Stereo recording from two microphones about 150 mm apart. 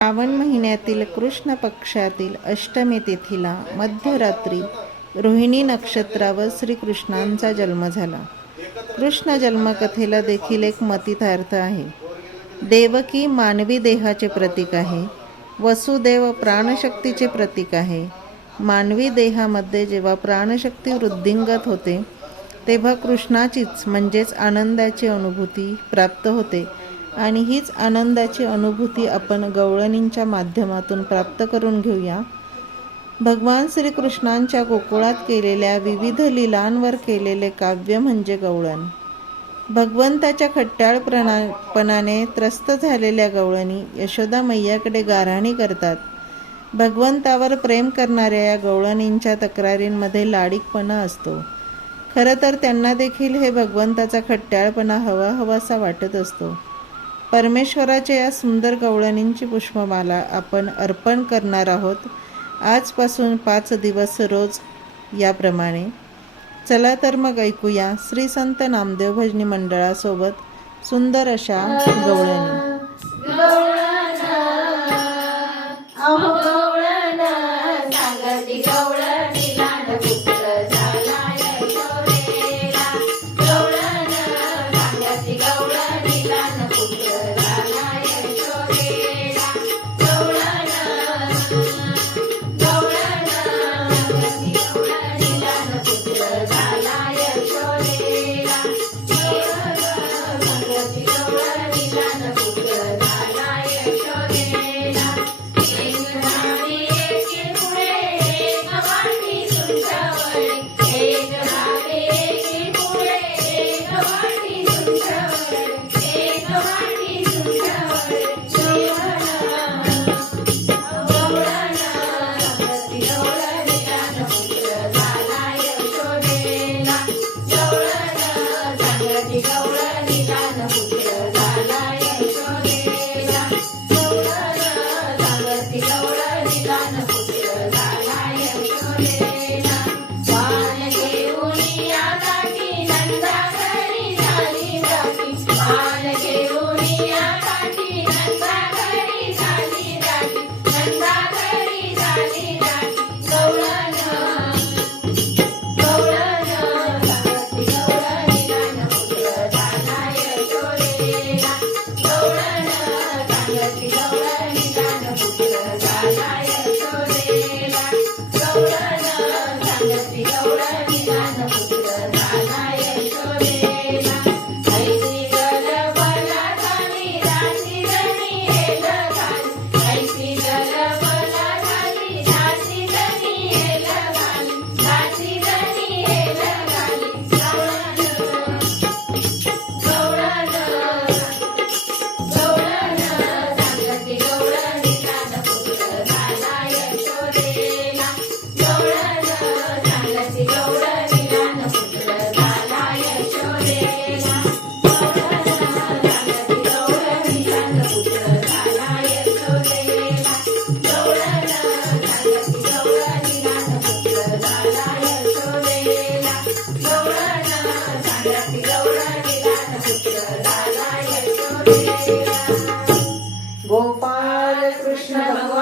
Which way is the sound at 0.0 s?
55° right (ahead or behind).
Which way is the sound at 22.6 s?
60° right (ahead or behind).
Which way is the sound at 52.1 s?
50° right (ahead or behind).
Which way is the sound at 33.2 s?
45° right (ahead or behind).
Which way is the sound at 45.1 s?
45° right (ahead or behind).